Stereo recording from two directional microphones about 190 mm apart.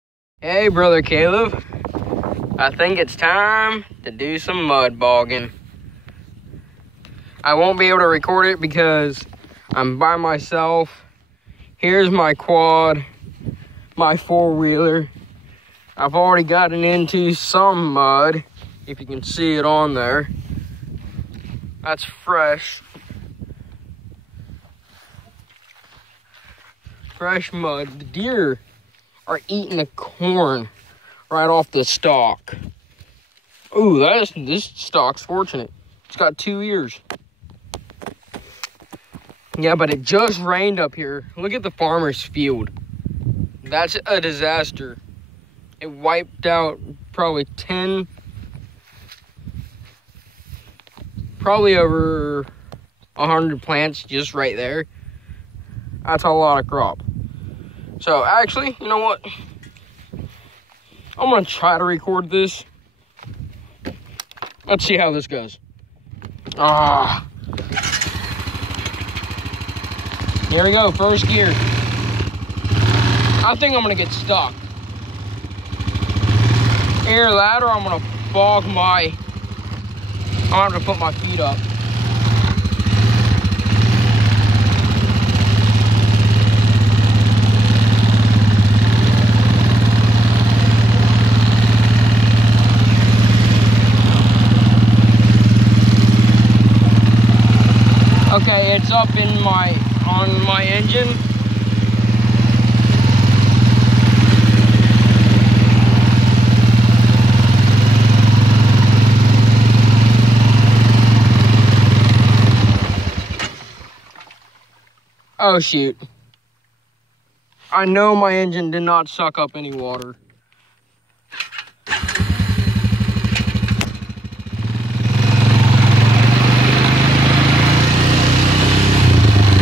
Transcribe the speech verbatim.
Hey, Brother Caleb. I think it's time to do some mud bogging. I won't be able to record it because I'm by myself. Here's my quad, my four-wheeler. I've already gotten into some mud, if you can see it on there. That's fresh. Fresh mud. The deer are eating the corn right off the stalk. Ooh, that is, this stalk's fortunate. It's got two ears. Yeah, but it just rained up here. Look at the farmer's field. That's a disaster. It wiped out probably ten, probably over a hundred plants just right there. That's a lot of crop. So actually, you know what? I'm gonna try to record this. Let's see how this goes. Ah. Here we go, first gear. I think I'm gonna get stuck. Either that or I'm gonna bog my, I'm gonna have to put my feet up. Okay, it's up in my, on my engine. Oh shoot. I know my engine did not suck up any water.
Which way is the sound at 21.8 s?
5° left (ahead or behind).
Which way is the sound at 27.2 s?
Centre (ahead or behind).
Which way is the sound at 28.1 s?
10° left (ahead or behind).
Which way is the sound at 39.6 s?
Centre (ahead or behind).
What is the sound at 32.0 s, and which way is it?
Speech, 45° left (ahead or behind).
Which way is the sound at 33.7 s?
35° left (ahead or behind).